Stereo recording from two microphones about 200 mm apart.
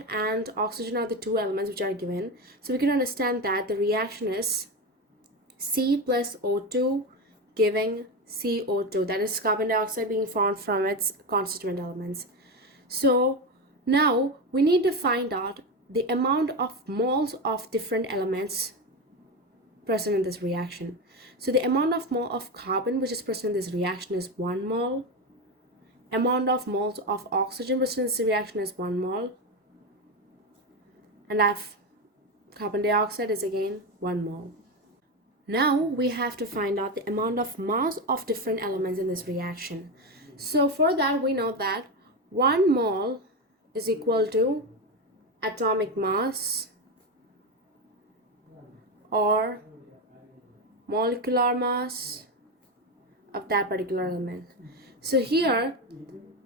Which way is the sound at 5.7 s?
50° right (ahead or behind).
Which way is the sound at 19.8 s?
50° right (ahead or behind).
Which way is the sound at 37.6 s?
45° right (ahead or behind).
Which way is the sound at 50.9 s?
50° right (ahead or behind).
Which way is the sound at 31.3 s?
50° right (ahead or behind).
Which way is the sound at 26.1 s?
55° right (ahead or behind).